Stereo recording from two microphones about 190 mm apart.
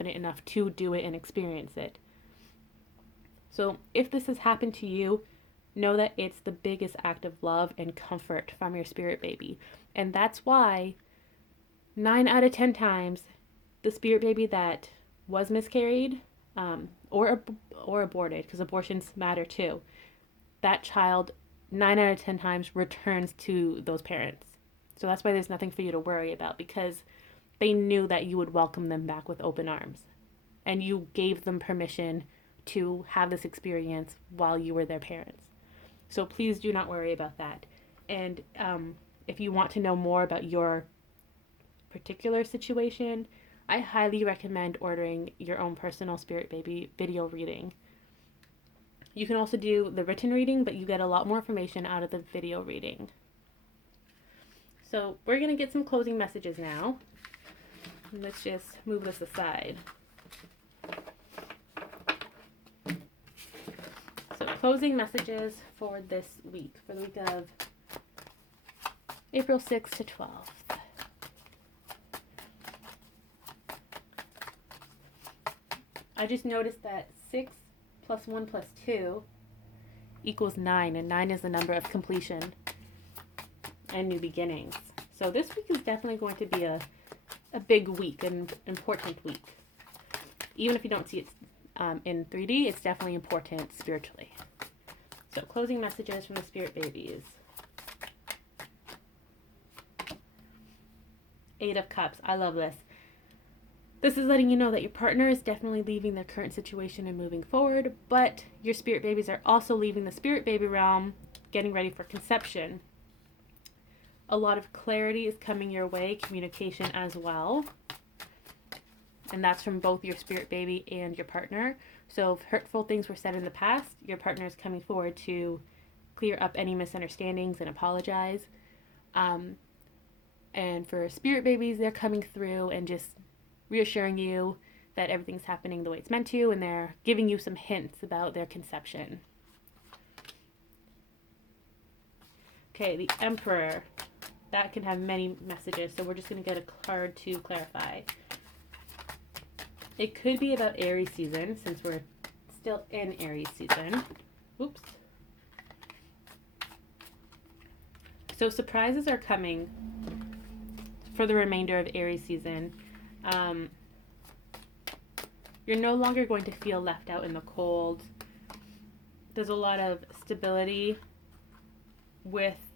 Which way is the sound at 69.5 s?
45° left (ahead or behind).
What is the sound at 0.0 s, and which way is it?
Speech, 40° left (ahead or behind).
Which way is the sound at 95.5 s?
35° left (ahead or behind).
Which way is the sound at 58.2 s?
40° left (ahead or behind).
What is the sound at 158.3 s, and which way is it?
Speech, 40° left (ahead or behind).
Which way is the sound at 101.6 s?
40° left (ahead or behind).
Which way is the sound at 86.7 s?
15° left (ahead or behind).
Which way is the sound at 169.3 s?
35° left (ahead or behind).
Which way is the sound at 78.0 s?
45° left (ahead or behind).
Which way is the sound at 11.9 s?
40° left (ahead or behind).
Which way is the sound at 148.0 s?
15° left (ahead or behind).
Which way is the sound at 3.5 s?
40° left (ahead or behind).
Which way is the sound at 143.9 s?
15° left (ahead or behind).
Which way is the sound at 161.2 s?
40° left (ahead or behind).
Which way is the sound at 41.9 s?
35° left (ahead or behind).